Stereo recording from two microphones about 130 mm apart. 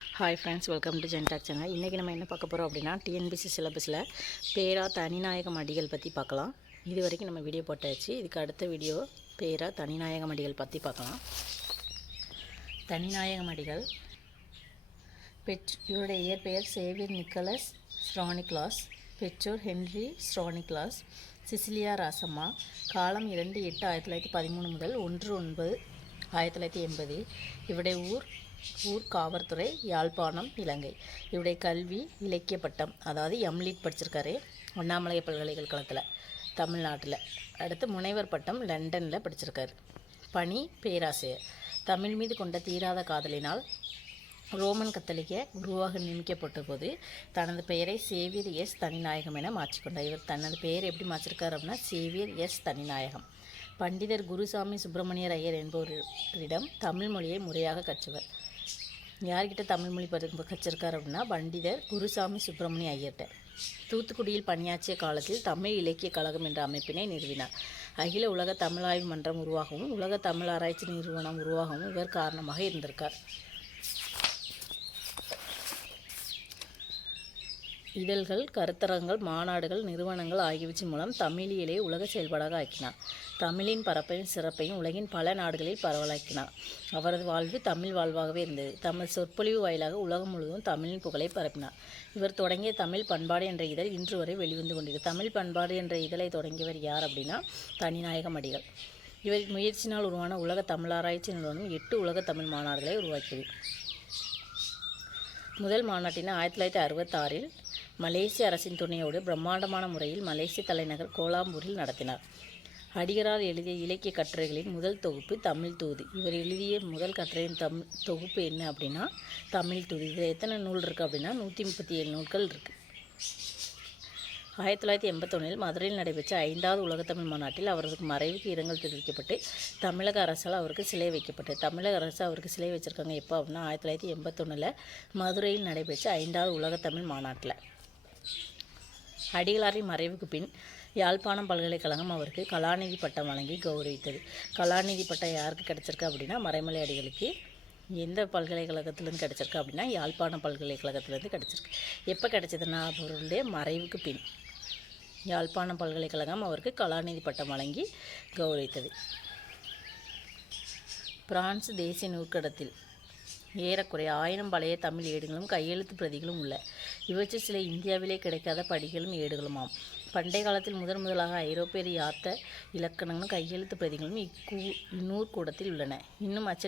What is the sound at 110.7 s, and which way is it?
A woman's voice, 5° left (ahead or behind).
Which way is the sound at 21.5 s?
15° right (ahead or behind).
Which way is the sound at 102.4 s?
10° left (ahead or behind).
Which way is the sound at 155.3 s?
5° left (ahead or behind).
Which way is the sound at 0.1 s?
10° right (ahead or behind).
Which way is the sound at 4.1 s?
15° right (ahead or behind).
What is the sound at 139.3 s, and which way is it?
Speech, 5° left (ahead or behind).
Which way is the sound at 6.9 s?
5° right (ahead or behind).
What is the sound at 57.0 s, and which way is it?
Speech, 15° right (ahead or behind).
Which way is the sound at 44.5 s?
5° right (ahead or behind).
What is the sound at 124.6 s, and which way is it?
A woman's voice, centre (ahead or behind).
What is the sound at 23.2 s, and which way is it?
A woman's voice, 10° right (ahead or behind).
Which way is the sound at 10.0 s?
15° right (ahead or behind).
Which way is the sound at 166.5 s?
Centre (ahead or behind).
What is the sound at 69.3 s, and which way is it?
Speech, centre (ahead or behind).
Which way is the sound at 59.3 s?
10° right (ahead or behind).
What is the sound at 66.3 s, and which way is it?
Speech, 15° right (ahead or behind).